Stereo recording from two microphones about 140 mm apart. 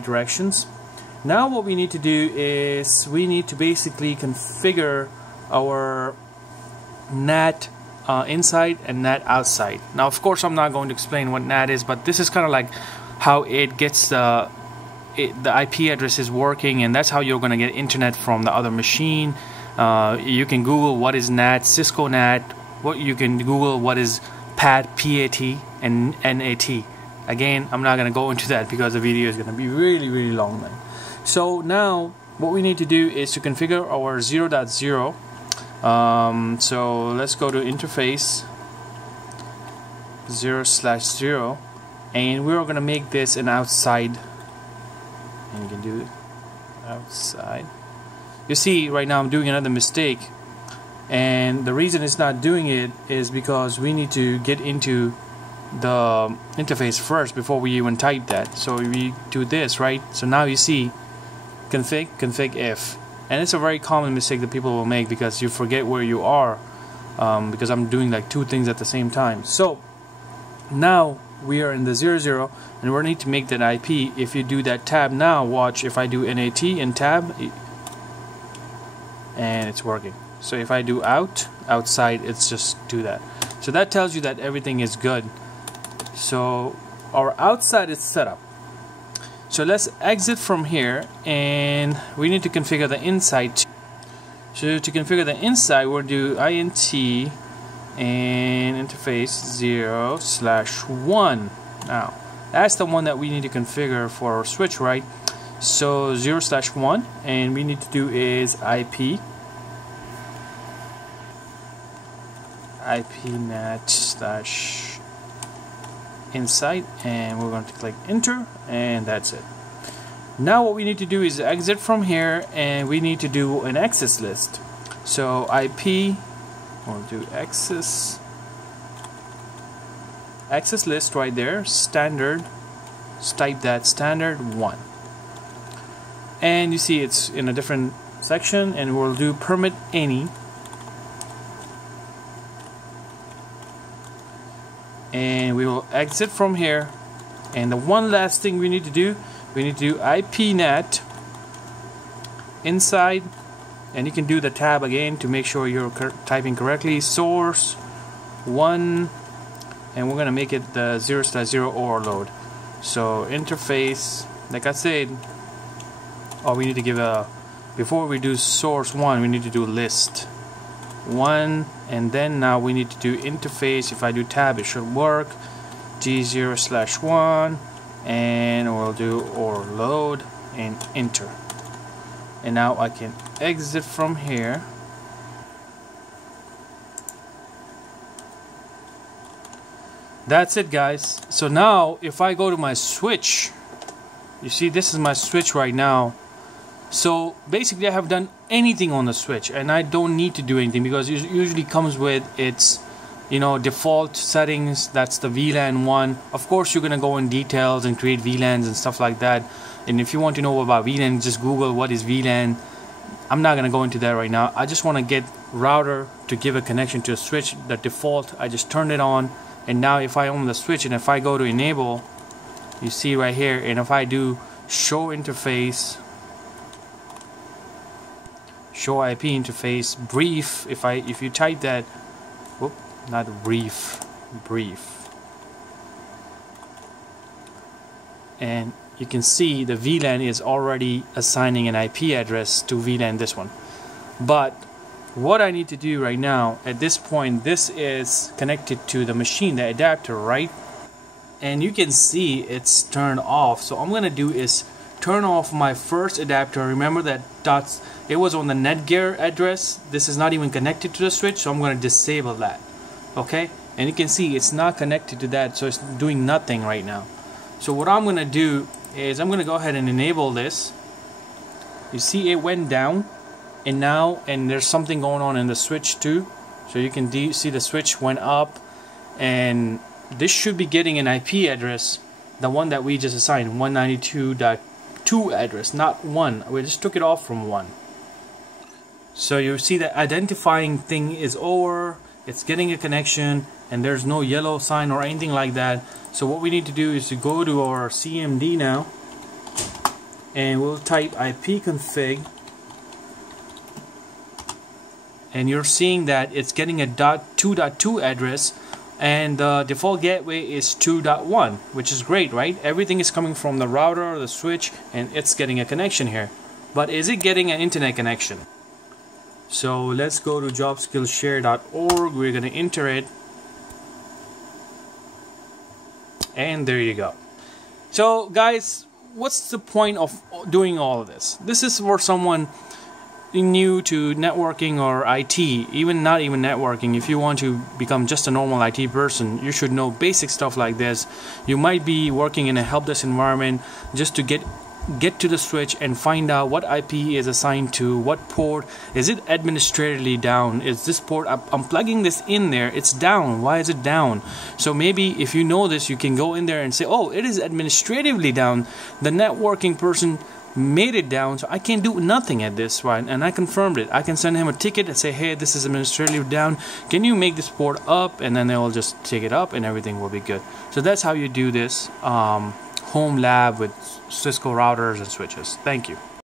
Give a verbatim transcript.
directions. Now what we need to do is we need to basically configure our N A T uh, inside and N A T outside. Now of course I'm not going to explain what N A T is, but this is kind of like how it gets the it, the I P address is working, and that's how you're going to get internet from the other machine. Uh, you can Google what is N A T, Cisco N A T. What you can Google what is P A T, P A T, and N A T. Again, I'm not going to go into that because the video is going to be really really long, man. So now what we need to do is to configure our zero dot zero. Um, so let's go to interface zero slash zero, and we're going to make this an outside, and you can do it outside. You see right now I'm doing another mistake, and the reason it's not doing it is because we need to get into the interface first before we even type that. So we do this, right? So now you see config, config if, and it's a very common mistake that people will make because you forget where you are, um, because I'm doing like two things at the same time. So now we are in the zero zero, and we need to make that I P. If you do that tab now, watch if I do N A T and tab, and it's working. So if I do out, outside, it's just do that. So that tells you that everything is good. So our outside is set up. So let's exit from here, and we need to configure the inside too. So to configure the inside, we'll do int and interface zero slash one. Now that's the one that we need to configure for our switch, right? So zero slash one, and we need to do is I P I P N A T slash inside, and we're going to click enter, and that's it. Now what we need to do is exit from here, and we need to do an access list. So I P, we'll do access access list right there, standard. Let's type that standard one, and you see it's in a different section, and we'll do permit any. And we will exit from here, and the one last thing we need to do, we need to do I P N A T inside, and you can do the tab again to make sure you're typing correctly. Source one, and we're gonna make it the zero slash zero overload. So interface, like I said, oh, we need to give a, before we do source one, we need to do list one, and then now we need to do interface. If I do tab, it should work. G zero slash one, and we'll do overload and enter. And now I can exit from here. That's it, guys. So now if I go to my switch, you see this is my switch right now. So basically I have done anything on the switch and I don't need to do anything because it usually comes with its, you know, default settings. That's the V LAN one. Of course you're gonna go in details and create V LANs and stuff like that. And if you want to know about V LAN, just Google what is V LAN. I'm not gonna go into that right now. I just want to get router to give a connection to a switch. The default, I just turned it on, and now if I own the switch and if I go to enable, you see right here, and if I do show interface, show I P interface brief, if I if you type that, whoop, not brief, brief, and you can see the V LAN is already assigning an I P address to V LAN this one. But what I need to do right now, at this point, this is connected to the machine, the adapter, right? And you can see it's turned off. So what I'm going to do is turn off my first adapter. Remember that dots, it was on the Netgear address. This is not even connected to the switch, so I'm going to disable that. Okay? And you can see it's not connected to that, so it's doing nothing right now. So what I'm going to do is I'm going to go ahead and enable this. You see it went down, and now and there's something going on in the switch too. So you can see the switch went up, and this should be getting an I P address, the one that we just assigned, one ninety-two dot two address, not one. We just took it off from one. So you see the identifying thing is over, it's getting a connection, and there's no yellow sign or anything like that. So what we need to do is to go to our C M D now, and we'll type ipconfig, and you're seeing that it's getting a two dot two address, and the default gateway is two dot one, which is great, right? Everything is coming from the router or the switch, and it's getting a connection here. But is it getting an internet connection? So let's go to job skills share dot org. We're going to enter it, and there you go. So guys, what's the point of doing all of this? This is for someone new to networking or I T, even not even networking. If you want to become just a normal I T person, you should know basic stuff like this. You might be working in a help desk environment just to get get to the switch and find out what I P is assigned to what port. Is it administratively down? Is this port, I'm plugging this in there, it's down. Why is it down? So maybe if you know this, you can go in there and say, oh, it is administratively down. The networking person made it down, so I can't do nothing at this, right? And I confirmed it. I can send him a ticket and say, hey, this is administratively down, can you make this port up? And then they'll just take it up and everything will be good. So that's how you do this um, home lab with Cisco routers and switches. Thank you.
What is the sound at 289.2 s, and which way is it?
Speech, 5° right (ahead or behind).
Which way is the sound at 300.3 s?
15° left (ahead or behind).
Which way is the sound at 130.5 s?
10° left (ahead or behind).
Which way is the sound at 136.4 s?
Centre (ahead or behind).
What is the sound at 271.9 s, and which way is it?
Speech, centre (ahead or behind).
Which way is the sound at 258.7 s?
Centre (ahead or behind).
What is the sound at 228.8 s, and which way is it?
A man's voice, centre (ahead or behind).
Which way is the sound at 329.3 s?
Centre (ahead or behind).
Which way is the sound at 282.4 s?
5° right (ahead or behind).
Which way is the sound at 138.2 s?
15° left (ahead or behind).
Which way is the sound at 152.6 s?
Centre (ahead or behind).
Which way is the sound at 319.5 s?
5° left (ahead or behind).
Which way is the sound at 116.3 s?
Centre (ahead or behind).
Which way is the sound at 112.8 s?
5° left (ahead or behind).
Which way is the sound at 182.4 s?
5° left (ahead or behind).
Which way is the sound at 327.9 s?
5° right (ahead or behind).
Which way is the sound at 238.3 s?
Centre (ahead or behind).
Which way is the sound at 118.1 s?
15° left (ahead or behind).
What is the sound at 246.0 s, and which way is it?
Speech, 10° left (ahead or behind).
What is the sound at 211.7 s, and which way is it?
A man's voice, centre (ahead or behind).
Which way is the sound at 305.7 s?
Centre (ahead or behind).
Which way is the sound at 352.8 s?
Centre (ahead or behind).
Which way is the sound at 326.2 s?
5° right (ahead or behind).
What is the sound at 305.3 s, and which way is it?
Speech, centre (ahead or behind).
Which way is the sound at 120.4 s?
15° left (ahead or behind).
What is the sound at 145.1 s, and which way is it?
Speech, 5° left (ahead or behind).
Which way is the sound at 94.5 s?
5° left (ahead or behind).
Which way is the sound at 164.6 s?
Centre (ahead or behind).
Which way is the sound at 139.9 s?
Centre (ahead or behind).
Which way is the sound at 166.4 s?
Centre (ahead or behind).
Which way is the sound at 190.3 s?
5° right (ahead or behind).